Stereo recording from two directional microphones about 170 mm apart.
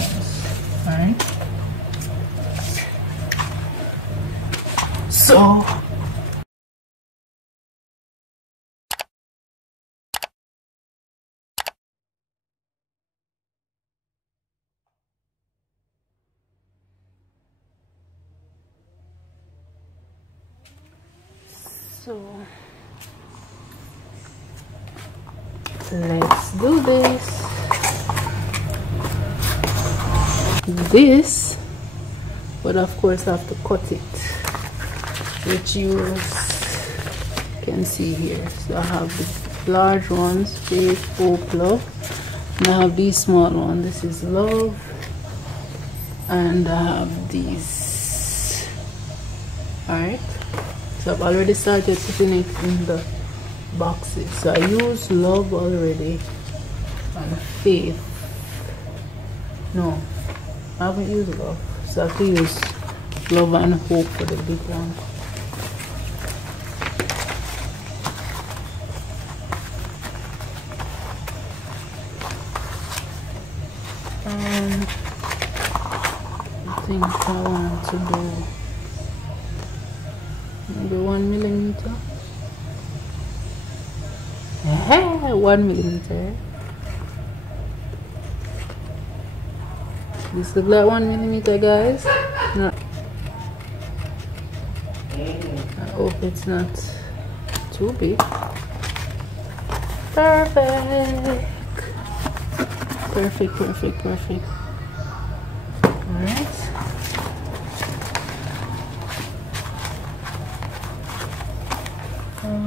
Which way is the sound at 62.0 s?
15° left (ahead or behind).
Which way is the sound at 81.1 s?
20° left (ahead or behind).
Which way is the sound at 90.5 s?
25° left (ahead or behind).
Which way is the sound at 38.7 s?
20° left (ahead or behind).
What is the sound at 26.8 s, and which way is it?
Speech, 25° left (ahead or behind).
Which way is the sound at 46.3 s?
20° left (ahead or behind).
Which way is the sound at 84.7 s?
25° left (ahead or behind).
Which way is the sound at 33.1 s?
15° left (ahead or behind).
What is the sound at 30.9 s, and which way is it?
Speech, 35° left (ahead or behind).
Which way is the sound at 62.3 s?
Centre (ahead or behind).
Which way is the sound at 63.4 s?
35° left (ahead or behind).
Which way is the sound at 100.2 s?
15° left (ahead or behind).